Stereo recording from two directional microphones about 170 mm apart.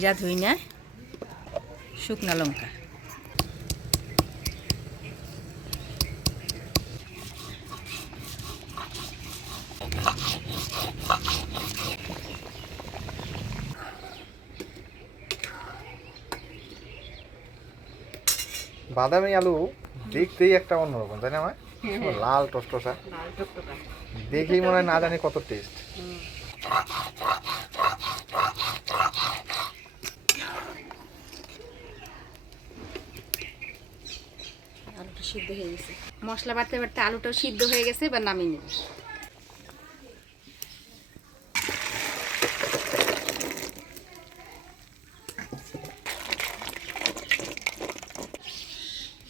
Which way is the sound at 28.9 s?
20° left (ahead or behind).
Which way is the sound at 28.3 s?
5° left (ahead or behind).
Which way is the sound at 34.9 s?
Centre (ahead or behind).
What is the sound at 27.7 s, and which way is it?
Pig, 10° left (ahead or behind).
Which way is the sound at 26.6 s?
5° left (ahead or behind).